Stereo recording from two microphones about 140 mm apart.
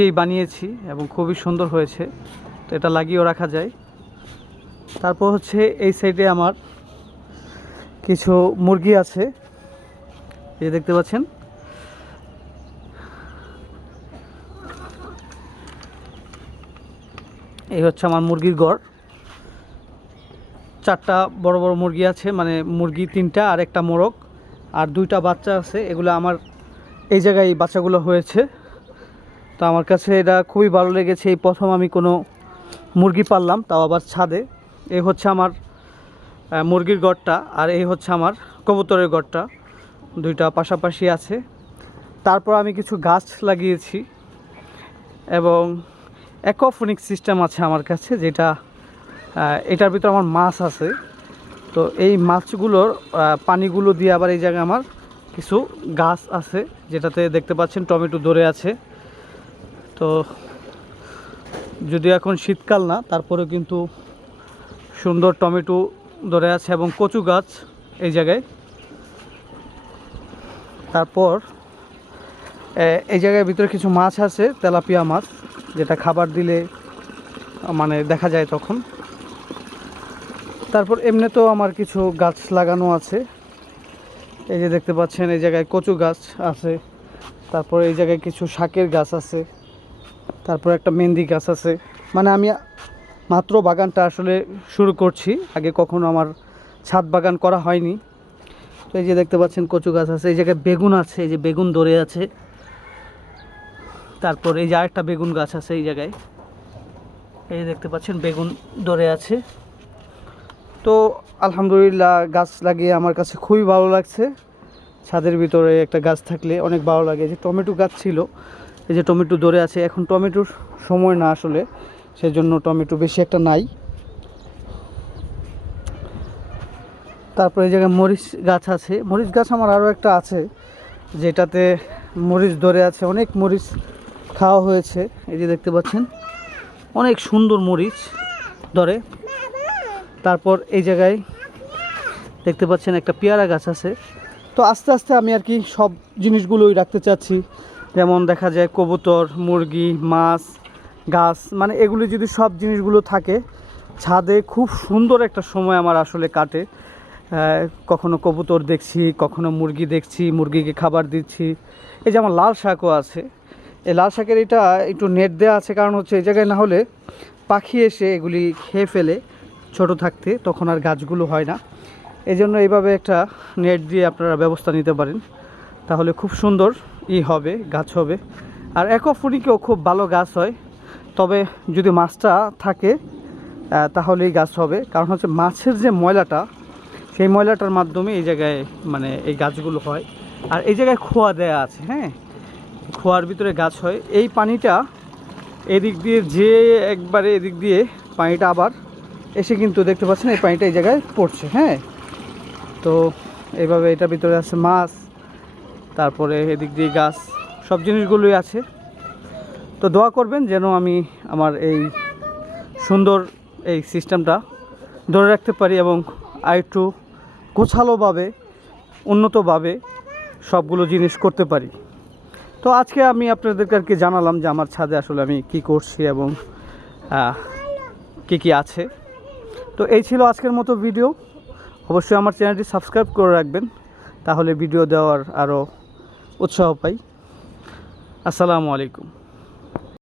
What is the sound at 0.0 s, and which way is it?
Speech, 10° right (ahead or behind).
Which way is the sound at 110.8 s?
5° right (ahead or behind).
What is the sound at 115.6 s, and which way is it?
Speech, centre (ahead or behind).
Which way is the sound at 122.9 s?
30° right (ahead or behind).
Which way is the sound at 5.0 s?
15° right (ahead or behind).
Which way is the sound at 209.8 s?
15° right (ahead or behind).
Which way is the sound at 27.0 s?
25° right (ahead or behind).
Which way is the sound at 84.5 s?
20° right (ahead or behind).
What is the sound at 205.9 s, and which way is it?
Speech, 15° right (ahead or behind).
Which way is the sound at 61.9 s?
5° right (ahead or behind).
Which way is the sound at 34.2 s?
15° right (ahead or behind).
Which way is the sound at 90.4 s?
20° right (ahead or behind).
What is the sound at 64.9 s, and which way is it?
Speech, 10° right (ahead or behind).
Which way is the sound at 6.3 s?
35° right (ahead or behind).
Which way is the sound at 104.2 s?
10° right (ahead or behind).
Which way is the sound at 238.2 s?
10° right (ahead or behind).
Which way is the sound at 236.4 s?
35° right (ahead or behind).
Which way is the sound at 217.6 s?
30° right (ahead or behind).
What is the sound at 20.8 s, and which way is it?
Speech, 5° right (ahead or behind).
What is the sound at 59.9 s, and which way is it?
Speech, centre (ahead or behind).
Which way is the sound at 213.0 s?
5° right (ahead or behind).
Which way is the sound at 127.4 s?
20° right (ahead or behind).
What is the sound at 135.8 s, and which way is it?
Speech, 5° left (ahead or behind).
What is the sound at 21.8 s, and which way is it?
Speech, centre (ahead or behind).